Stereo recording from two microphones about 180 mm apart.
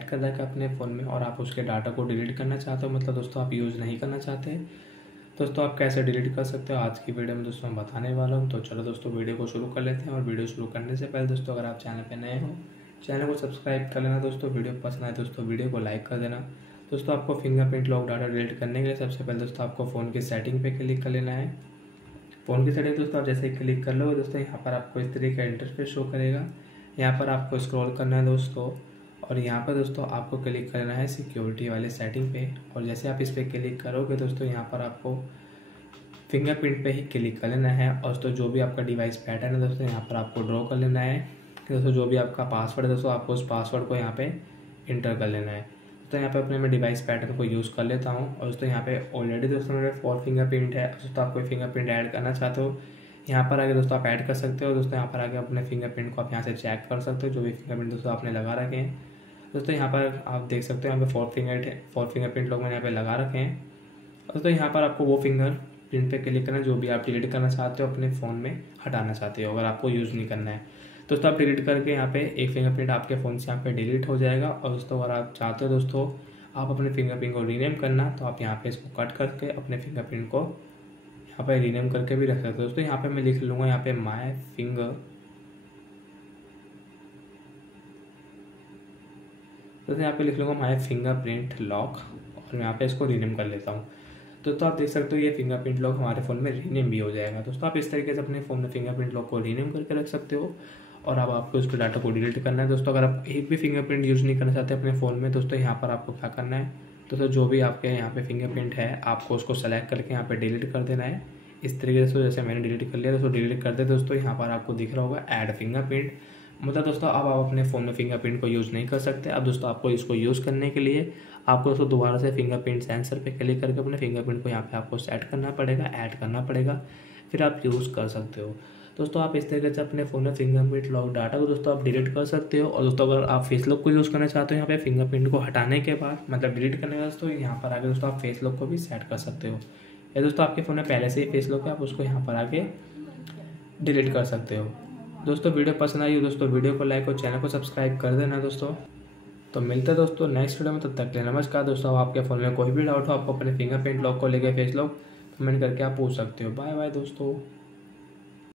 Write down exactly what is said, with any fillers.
कर रखा है अपने फ़ोन में और आप उसके डाटा को डिलीट करना चाहते हो, मतलब दोस्तों आप यूज़ नहीं करना चाहते दोस्तों, आप कैसे डिलीट कर सकते हो आज की वीडियो में दोस्तों मैं बताने वाला हूं। तो चलो दोस्तों वीडियो को शुरू कर लेते हैं। और वीडियो शुरू करने से पहले दोस्तों अगर आप चैनल पे नए हो चैनल को सब्सक्राइब कर लेना दोस्तों। वीडियो पसंद आए दोस्तों वीडियो को लाइक कर देना दोस्तों। आपको फिंगरप्रिंट लॉक डाटा डिलीट करने के लिए सबसे पहले दोस्तों आपको फ़ोन की सेटिंग पे क्लिक कर लेना है। फ़ोन की सेटिंग दोस्तों आप जैसे ही क्लिक कर लो दोस्तों यहाँ पर आपको इस तरीके का इंटरफेस शो करेगा। यहाँ पर आपको स्क्रॉल करना है दोस्तों और यहाँ पर दोस्तों आपको क्लिक करना है सिक्योरिटी वाले सेटिंग पे। और जैसे आप इस पर क्लिक करोगे दोस्तों यहाँ पर आपको फिंगरप्रिंट पे ही क्लिक कर लेना है। और दोस्तों जो भी आपका डिवाइस पैटर्न है दोस्तों यहाँ पर आपको ड्रॉ कर लेना है। दोस्तों जो भी आपका पासवर्ड है दोस्तों आपको उस पासवर्ड को यहाँ पे इंटर कर लेना है। तो यहाँ पे अपने मैं डिवाइस पैटर्न को यूज़ कर लेता हूँ। और दोस्तों यहाँ पे ऑलरेडी दोस्तों मेरे फोर फिंगरप्रिंट है। दोस्तों आप कोई फिंगरप्रिंट ऐड करना चाहते हो यहाँ पर आगे दोस्तों आप ऐड कर सकते हो। दोस्तों यहाँ पर आगे अपने फिंगरप्रिंट को आप यहाँ से चेक कर सकते हो, जो भी फिंगरप्रिंट दोस्तों आपने लगा रखे हैं। दोस्तों यहाँ पर आप देख सकते हो यहाँ पे फोर फिंगर फोर फिंगरप्रिंट लोग मैंने यहाँ पे लगा रखे हैं। दोस्तों यहाँ पर आपको वो फिंगर प्रिंट पे क्लिक करना जो भी आप डिलीट करना चाहते हो, अपने फ़ोन में हटाना चाहते हो, अगर आपको यूज़ नहीं करना है दोस्तों आप डिलीट करके यहाँ पे एक फिंगरप्रिंट आपके फ़ोन से यहाँ पे डिलीट हो जाएगा। और दोस्तों अगर आप चाहते हो दोस्तों आप अपने फिंगरप्रिंट को रीनेम करना तो आप यहाँ पे इसको कट करके अपने फिंगरप्रिंट को यहाँ पे रीनेम करके भी रख सकते हो। दोस्तों यहाँ पे मैं लिख लूँगा यहाँ पे माय फिंगर। दोस्तों यहाँ पे लिख लूँगा माय फिंगरप्रिंट लॉक और मैं यहाँ पे इसको रीनेम कर लेता हूँ। दोस्तों आप देख सकते हो ये फिंगरप्रिंट लॉक हमारे फ़ोन में रीनेम भी हो जाएगा। दोस्तों आप इस तरीके से अपने फ़ोन में फिंगरप्रिंट लॉक को रीनेम करके रख सकते हो। और अब आपको उसके डाटा को डिलीट करना है दोस्तों। अगर आप एक भी फिंगरप्रिंट यूज़ नहीं करना चाहते अपने फ़ोन में दोस्तों यहाँ पर आपको क्या करना है दोस्तों, जो भी आपके यहाँ पे फिंगरप्रिंट है आपको उसको सेलेक्ट करके यहाँ पे डिलीट कर देना है इस तरीके से। जैसे मैंने डिलीट कर लिया दोस्तों, डिलीट कर दे दोस्तों यहाँ पर आपको दिख रहा होगा ऐड फिंगरप्रिंट। मतलब दोस्तों अब आप अपने फ़ोन में फिंगरप्रिंट को यूज़ नहीं कर सकते। अब दोस्तों आपको इसको यूज़ करने के लिए आपको दोस्तों दोबारा से फिंगरप्रिंट सेंसर पे क्लिक करके अपने फिंगरप्रिंट को यहाँ पे आपको सेट करना पड़ेगा, ऐड करना पड़ेगा, फिर आप यूज़ कर सकते हो। दोस्तों आप इस तरीके से अपने फ़ोन में फिंगरप्रिंट लॉक डाटा को दोस्तों आप डिलीट कर सकते हो। और दोस्तों अगर आप फेस लॉक को यूज़ करना चाहते हो यहाँ पे फिंगरप्रिंट को हटाने के बाद मतलब डिलीट करने के बाद दोस्तों यहाँ पर आगे दोस्तों आप फेस लॉक को भी सेट कर सकते हो। या दोस्तों आपके फ़ोन में पहले से ही फेस लॉक है आप उसको यहाँ पर आगे डिलीट कर सकते हो। दोस्तों वीडियो पसंद आई हो दोस्तों वीडियो को लाइक और चैनल को सब्सक्राइब कर देना दोस्तों। तो मिलते हैं दोस्तों नेक्स्ट वीडियो में, तब तक के लिए नमस्कार दोस्तों। आपके फ़ोन में कोई भी डाउट हो आपको अपने फिंगरप्रिंट लॉक को लेकर फेस लॉक कमेंट करके आप पूछ सकते हो। बाय बाय दोस्तों।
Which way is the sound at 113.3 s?
45° left (ahead or behind).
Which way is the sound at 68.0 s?
35° left (ahead or behind).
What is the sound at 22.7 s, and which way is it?
Speech, 40° left (ahead or behind).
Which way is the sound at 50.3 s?
40° left (ahead or behind).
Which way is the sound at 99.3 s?
40° left (ahead or behind).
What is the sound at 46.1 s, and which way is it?
Speech, 40° left (ahead or behind).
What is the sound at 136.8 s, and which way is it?
A man's voice, 35° left (ahead or behind).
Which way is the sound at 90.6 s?
35° left (ahead or behind).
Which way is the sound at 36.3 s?
40° left (ahead or behind).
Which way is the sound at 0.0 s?
35° left (ahead or behind).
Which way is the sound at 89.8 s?
35° left (ahead or behind).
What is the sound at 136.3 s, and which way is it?
A man's voice, 60° left (ahead or behind).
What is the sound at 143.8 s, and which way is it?
A man's voice, 30° left (ahead or behind).